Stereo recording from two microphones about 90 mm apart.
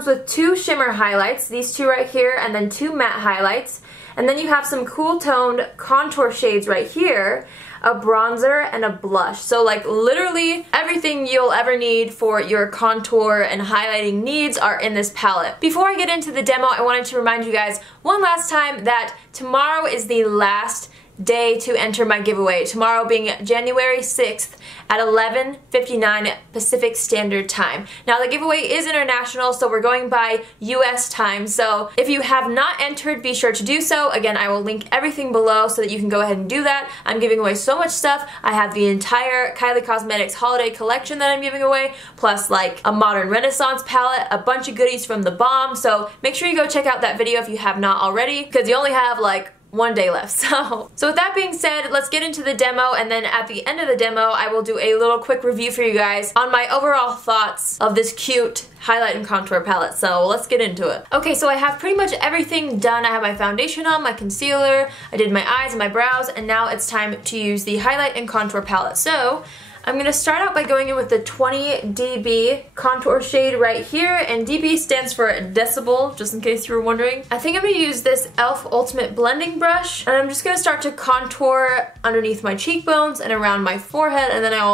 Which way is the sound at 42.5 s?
Centre (ahead or behind).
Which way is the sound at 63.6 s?
Centre (ahead or behind).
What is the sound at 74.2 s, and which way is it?
A woman's voice, 5° left (ahead or behind).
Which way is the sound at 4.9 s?
30° left (ahead or behind).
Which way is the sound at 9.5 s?
5° left (ahead or behind).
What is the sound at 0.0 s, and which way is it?
Speech, 20° left (ahead or behind).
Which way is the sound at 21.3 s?
Centre (ahead or behind).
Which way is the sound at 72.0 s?
15° left (ahead or behind).